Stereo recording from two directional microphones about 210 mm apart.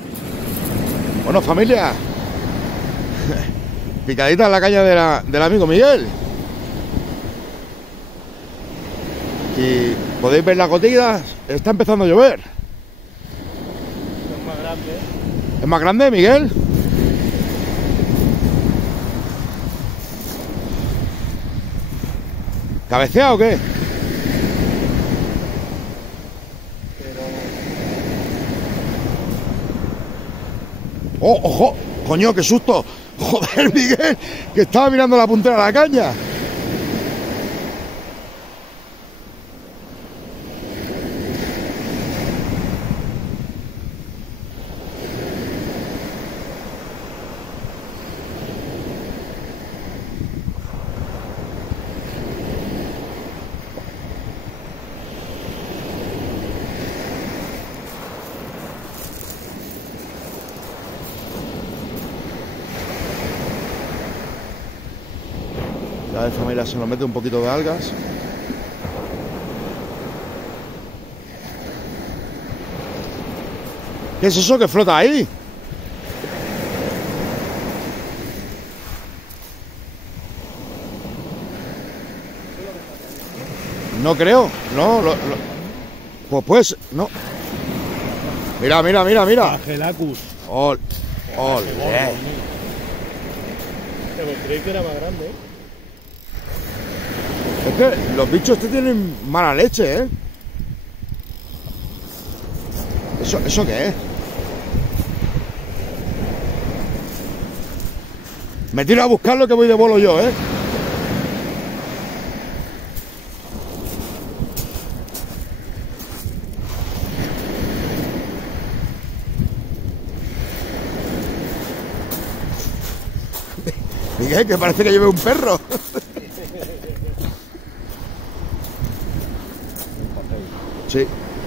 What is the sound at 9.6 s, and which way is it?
Speech, centre (ahead or behind).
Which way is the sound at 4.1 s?
Centre (ahead or behind).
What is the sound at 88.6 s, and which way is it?
Speech, centre (ahead or behind).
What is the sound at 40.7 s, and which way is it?
Waves, 40° right (ahead or behind).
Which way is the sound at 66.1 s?
5° left (ahead or behind).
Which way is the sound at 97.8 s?
10° left (ahead or behind).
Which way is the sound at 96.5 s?
50° right (ahead or behind).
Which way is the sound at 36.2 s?
40° right (ahead or behind).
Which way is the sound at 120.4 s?
60° right (ahead or behind).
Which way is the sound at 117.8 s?
55° right (ahead or behind).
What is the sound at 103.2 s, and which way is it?
Speech, centre (ahead or behind).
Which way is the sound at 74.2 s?
Centre (ahead or behind).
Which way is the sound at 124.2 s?
10° left (ahead or behind).